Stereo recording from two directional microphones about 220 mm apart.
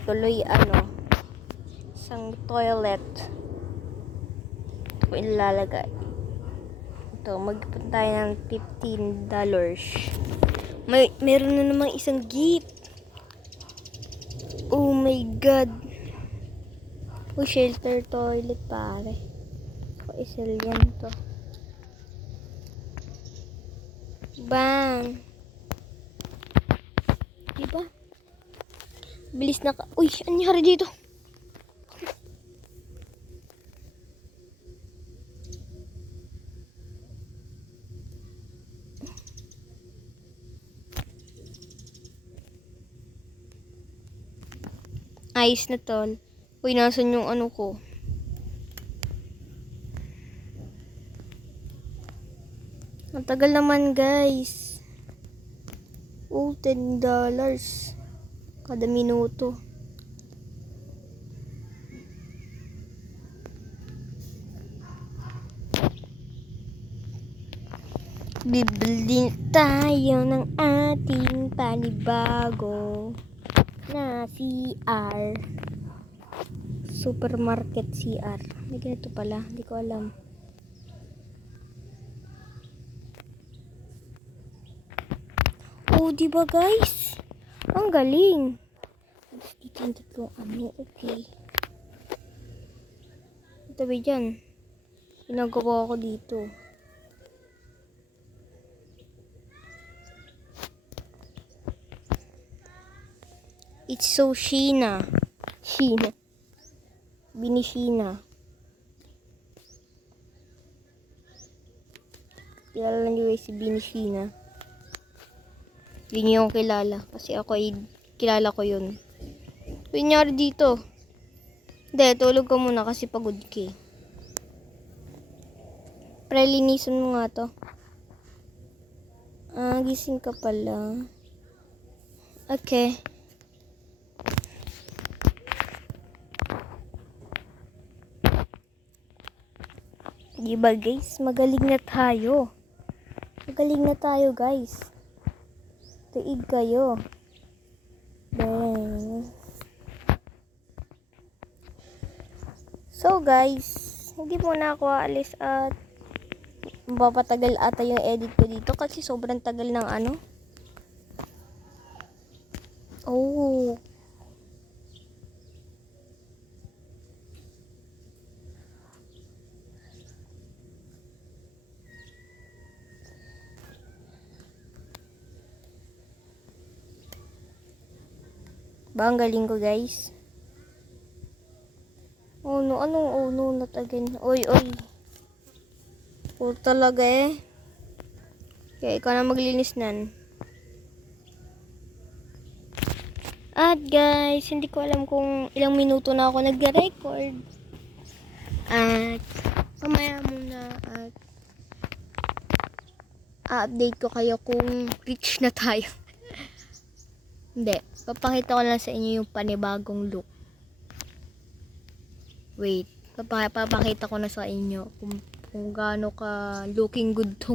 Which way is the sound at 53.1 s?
5° right (ahead or behind).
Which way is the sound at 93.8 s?
Centre (ahead or behind).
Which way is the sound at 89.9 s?
15° right (ahead or behind).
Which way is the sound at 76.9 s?
10° right (ahead or behind).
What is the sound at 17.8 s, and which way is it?
Speech, 25° right (ahead or behind).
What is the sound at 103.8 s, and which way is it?
Speech, 5° right (ahead or behind).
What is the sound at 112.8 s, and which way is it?
Speech, 15° right (ahead or behind).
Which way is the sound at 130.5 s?
10° right (ahead or behind).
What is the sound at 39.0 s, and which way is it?
Mechanisms, 10° right (ahead or behind).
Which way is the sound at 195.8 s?
25° right (ahead or behind).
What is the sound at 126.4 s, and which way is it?
Speech, 20° right (ahead or behind).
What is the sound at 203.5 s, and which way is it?
A woman's voice, 15° right (ahead or behind).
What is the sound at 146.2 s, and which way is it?
A child's voice, 25° right (ahead or behind).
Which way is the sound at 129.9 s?
25° right (ahead or behind).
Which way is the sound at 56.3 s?
15° right (ahead or behind).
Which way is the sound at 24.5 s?
5° right (ahead or behind).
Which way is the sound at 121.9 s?
Centre (ahead or behind).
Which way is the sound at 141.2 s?
20° right (ahead or behind).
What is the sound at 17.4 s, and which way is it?
Speech, 5° right (ahead or behind).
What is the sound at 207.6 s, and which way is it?
Speech, centre (ahead or behind).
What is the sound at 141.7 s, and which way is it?
Speech, 10° left (ahead or behind).